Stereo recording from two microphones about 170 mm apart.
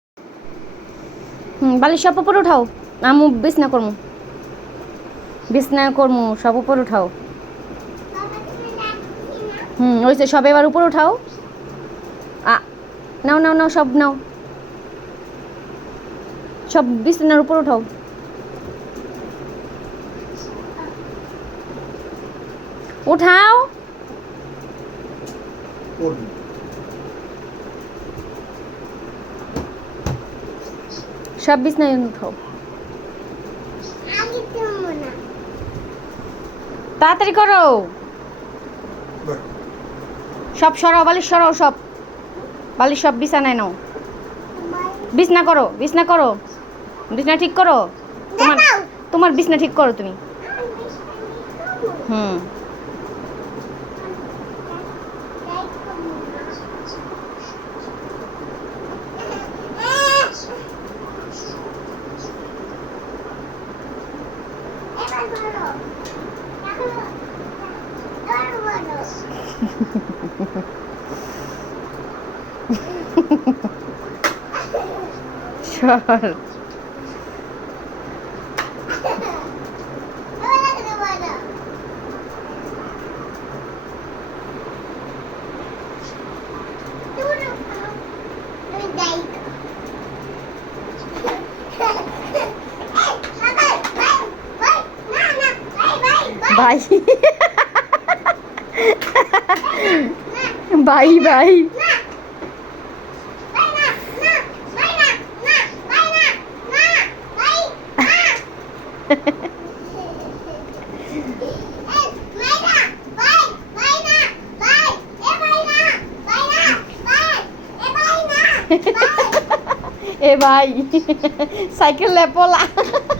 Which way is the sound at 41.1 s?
35° left (ahead or behind).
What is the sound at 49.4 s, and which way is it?
A woman's voice, 35° left (ahead or behind).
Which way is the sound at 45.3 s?
35° left (ahead or behind).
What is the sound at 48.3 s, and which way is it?
A child's voice, 5° right (ahead or behind).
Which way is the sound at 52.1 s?
35° left (ahead or behind).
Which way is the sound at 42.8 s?
35° left (ahead or behind).